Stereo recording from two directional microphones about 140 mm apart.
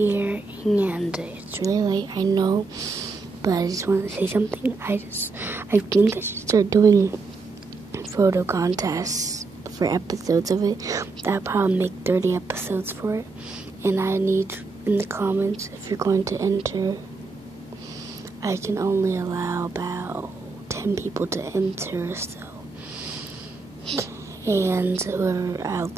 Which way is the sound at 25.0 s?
20° right (ahead or behind).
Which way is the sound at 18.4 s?
20° right (ahead or behind).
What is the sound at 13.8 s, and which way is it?
Speech, 20° right (ahead or behind).